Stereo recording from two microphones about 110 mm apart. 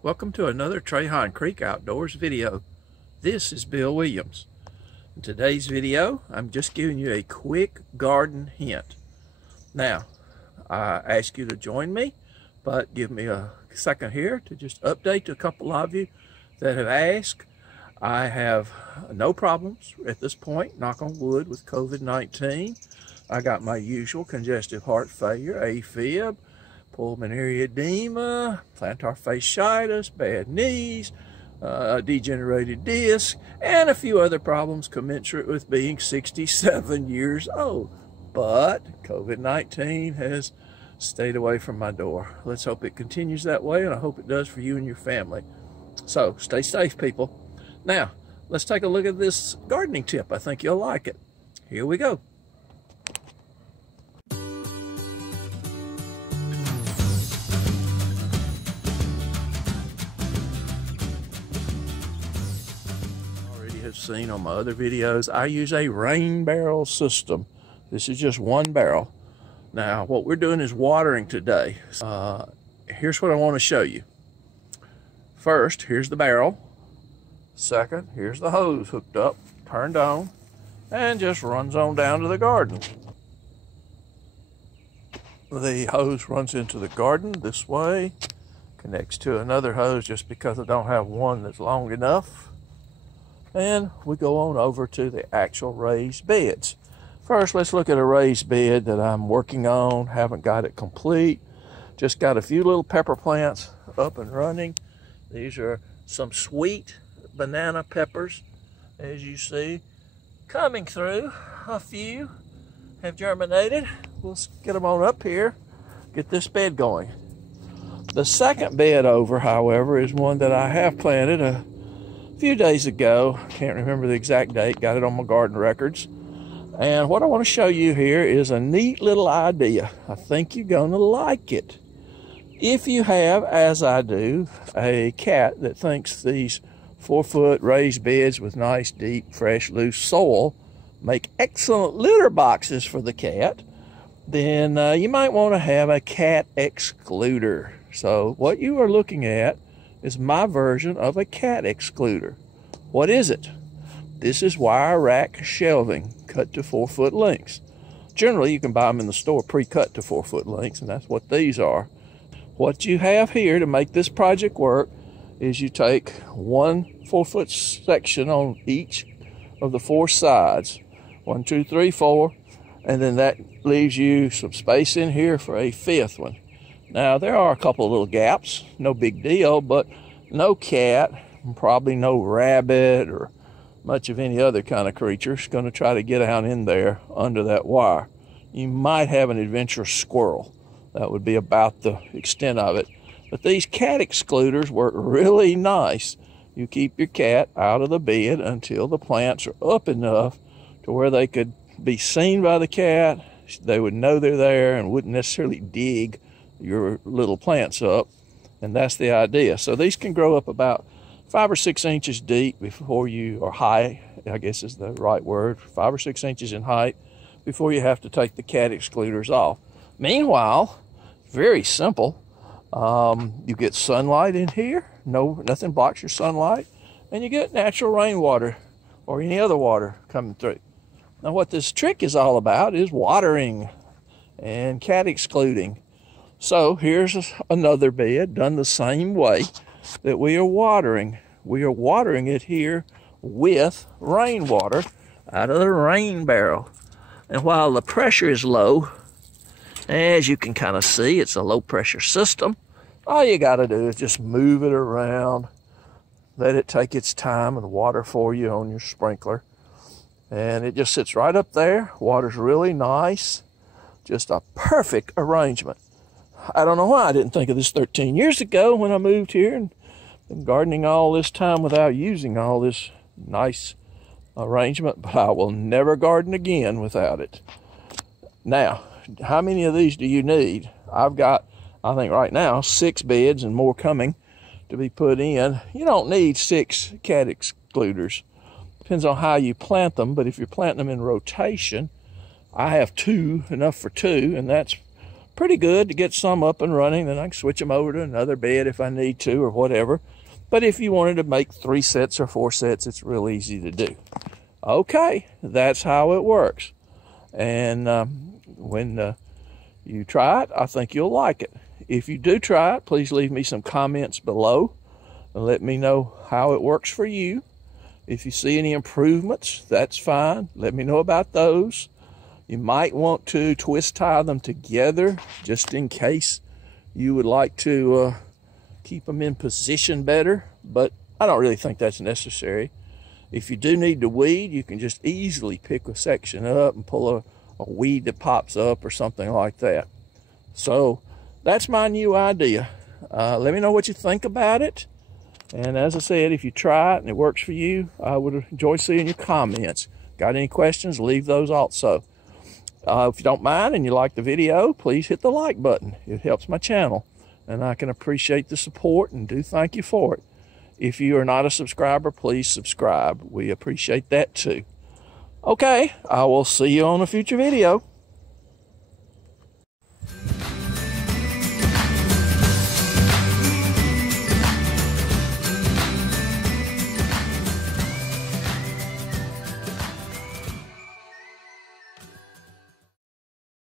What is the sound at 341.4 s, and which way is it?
Speech, 35° right (ahead or behind).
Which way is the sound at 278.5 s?
10° right (ahead or behind).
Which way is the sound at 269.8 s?
25° right (ahead or behind).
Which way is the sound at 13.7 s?
15° right (ahead or behind).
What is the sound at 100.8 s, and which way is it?
Speech, 5° right (ahead or behind).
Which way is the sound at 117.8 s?
35° right (ahead or behind).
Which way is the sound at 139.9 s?
30° right (ahead or behind).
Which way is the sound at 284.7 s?
5° right (ahead or behind).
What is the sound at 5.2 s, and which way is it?
Speech, 25° right (ahead or behind).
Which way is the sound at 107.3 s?
20° right (ahead or behind).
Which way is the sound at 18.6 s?
20° right (ahead or behind).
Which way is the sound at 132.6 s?
25° right (ahead or behind).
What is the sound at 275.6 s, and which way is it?
Speech, 10° right (ahead or behind).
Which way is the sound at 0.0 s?
15° right (ahead or behind).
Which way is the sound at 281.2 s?
15° right (ahead or behind).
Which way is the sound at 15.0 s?
30° right (ahead or behind).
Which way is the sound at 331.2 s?
25° right (ahead or behind).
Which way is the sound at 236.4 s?
5° left (ahead or behind).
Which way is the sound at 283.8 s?
20° right (ahead or behind).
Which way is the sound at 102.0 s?
10° right (ahead or behind).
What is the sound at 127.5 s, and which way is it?
Speech, 10° right (ahead or behind).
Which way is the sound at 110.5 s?
15° right (ahead or behind).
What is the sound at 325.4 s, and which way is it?
Speech, 45° right (ahead or behind).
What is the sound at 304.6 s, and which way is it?
Speech, 20° right (ahead or behind).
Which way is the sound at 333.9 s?
30° right (ahead or behind).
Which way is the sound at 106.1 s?
30° right (ahead or behind).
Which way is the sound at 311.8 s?
10° right (ahead or behind).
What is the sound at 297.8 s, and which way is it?
Speech, centre (ahead or behind).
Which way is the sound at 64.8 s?
35° right (ahead or behind).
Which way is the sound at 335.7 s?
30° right (ahead or behind).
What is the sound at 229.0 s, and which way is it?
Speech, centre (ahead or behind).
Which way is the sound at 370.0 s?
Centre (ahead or behind).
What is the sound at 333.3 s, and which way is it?
Speech, 40° right (ahead or behind).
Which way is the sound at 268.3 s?
10° right (ahead or behind).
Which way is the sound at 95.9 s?
40° right (ahead or behind).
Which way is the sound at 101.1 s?
30° right (ahead or behind).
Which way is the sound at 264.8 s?
15° right (ahead or behind).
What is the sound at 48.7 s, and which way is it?
Speech, 30° right (ahead or behind).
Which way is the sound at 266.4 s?
35° right (ahead or behind).